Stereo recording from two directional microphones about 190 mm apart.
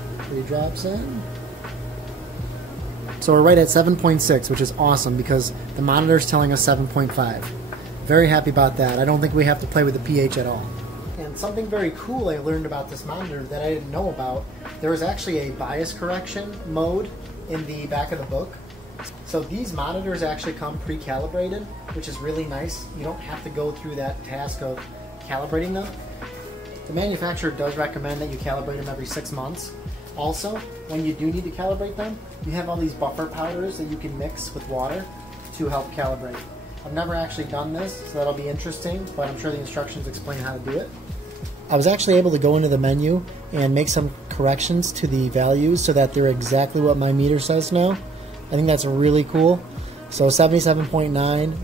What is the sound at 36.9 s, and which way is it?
Speech, 10° right (ahead or behind).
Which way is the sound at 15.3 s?
5° right (ahead or behind).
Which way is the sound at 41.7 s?
35° right (ahead or behind).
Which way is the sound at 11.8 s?
Centre (ahead or behind).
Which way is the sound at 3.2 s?
50° right (ahead or behind).